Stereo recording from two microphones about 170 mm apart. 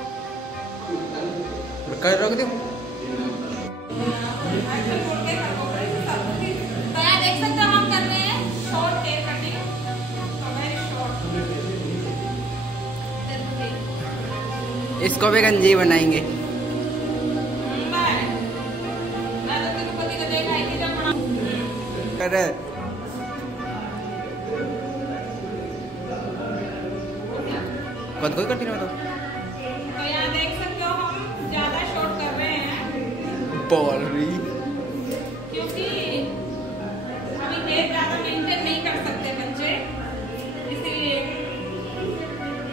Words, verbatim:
कर रख दो देख सकते हो हम कर रहे हैं short hair cutting very short. इसको भी गंजी बनाएंगे। कर कद कोई कटिंग तो यहाँ देख सकते हो हम ज्यादा शॉर्ट कर रहे हैं बोल रही क्योंकि अभी हेयर ज्यादा मेंटेन नहीं कर सकते बच्चे इसीलिए।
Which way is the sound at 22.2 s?
Centre (ahead or behind).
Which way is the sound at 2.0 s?
25° left (ahead or behind).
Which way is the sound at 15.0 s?
10° left (ahead or behind).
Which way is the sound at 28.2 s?
10° left (ahead or behind).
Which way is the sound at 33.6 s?
5° left (ahead or behind).